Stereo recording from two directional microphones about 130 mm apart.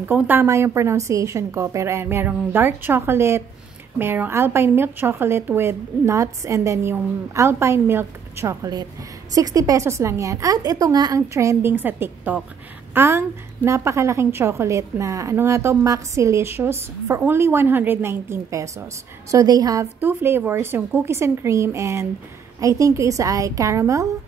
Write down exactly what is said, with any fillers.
Kung tama yung pronunciation ko, pero ayan, merong dark chocolate, merong alpine milk chocolate with nuts, and then yung alpine milk chocolate. sixty pesos lang yan. At ito nga ang trending sa TikTok. Ang napakalaking chocolate na, ano nga to, Maxilicious, for only one hundred nineteen pesos. So, they have two flavors, yung cookies and cream, and I think yung isa ay caramel.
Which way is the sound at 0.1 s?
15° right (ahead or behind).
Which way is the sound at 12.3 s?
10° right (ahead or behind).